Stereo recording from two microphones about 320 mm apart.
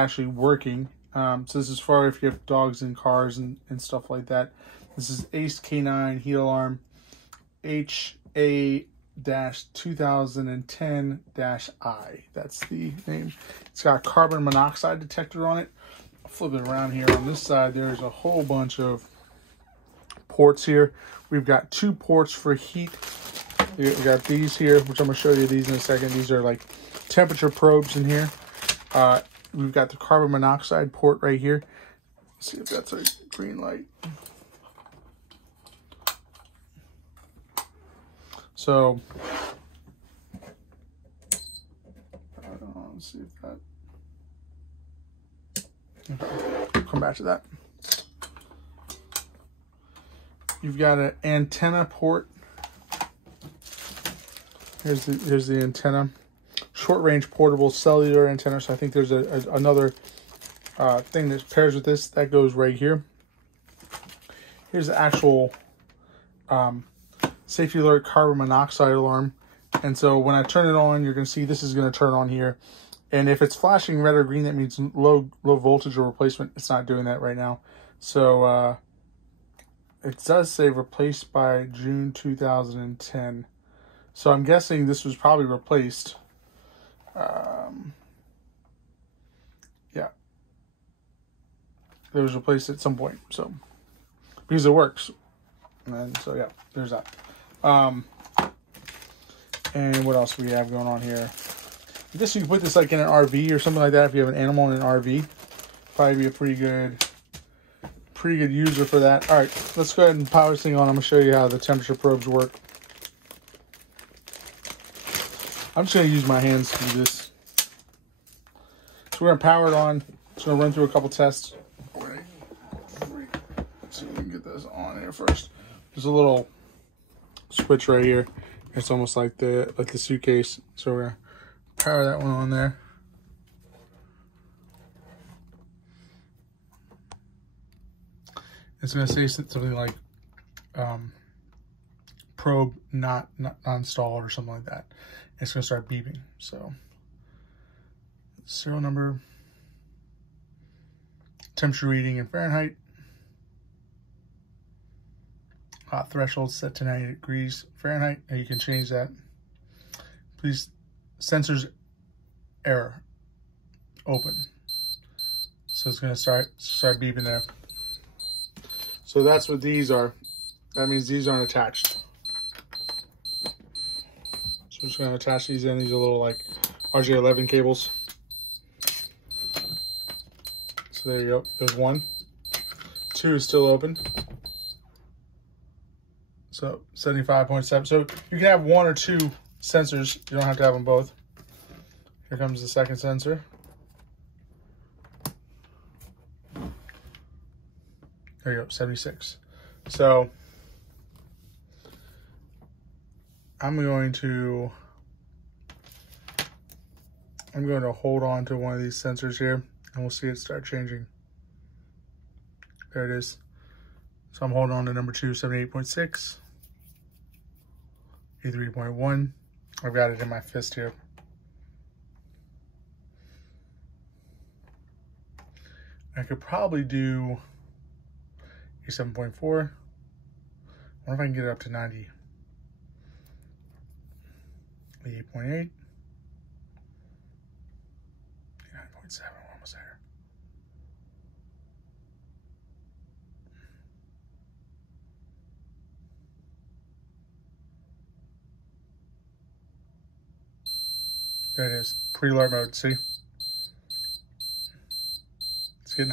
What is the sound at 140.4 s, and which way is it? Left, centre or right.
Typing, centre.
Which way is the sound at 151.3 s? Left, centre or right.
Centre.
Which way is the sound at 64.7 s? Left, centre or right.
Right.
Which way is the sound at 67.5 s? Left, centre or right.
Centre.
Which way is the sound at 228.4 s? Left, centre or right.
Centre.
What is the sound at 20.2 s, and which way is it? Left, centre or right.
Speech, right.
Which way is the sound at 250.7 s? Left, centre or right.
Centre.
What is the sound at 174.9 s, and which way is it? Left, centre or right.
Speech, centre.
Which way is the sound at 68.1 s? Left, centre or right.
Right.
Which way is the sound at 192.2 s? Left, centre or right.
Centre.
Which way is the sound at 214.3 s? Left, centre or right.
Centre.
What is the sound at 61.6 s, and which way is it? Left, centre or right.
Speech, centre.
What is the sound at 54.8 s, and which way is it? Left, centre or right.
Speech, centre.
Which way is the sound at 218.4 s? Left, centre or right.
Centre.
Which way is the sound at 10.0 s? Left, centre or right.
Right.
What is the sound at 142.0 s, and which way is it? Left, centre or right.
Speech, centre.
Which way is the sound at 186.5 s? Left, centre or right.
Centre.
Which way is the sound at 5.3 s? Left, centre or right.
Centre.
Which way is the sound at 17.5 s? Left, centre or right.
Centre.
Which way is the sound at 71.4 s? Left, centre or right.
Right.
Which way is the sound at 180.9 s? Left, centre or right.
Centre.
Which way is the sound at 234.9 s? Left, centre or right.
Centre.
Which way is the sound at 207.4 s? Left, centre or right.
Centre.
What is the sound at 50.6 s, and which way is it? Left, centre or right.
Speech, centre.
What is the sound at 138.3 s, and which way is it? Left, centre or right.
Tick-tock, centre.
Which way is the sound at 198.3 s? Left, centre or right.
Centre.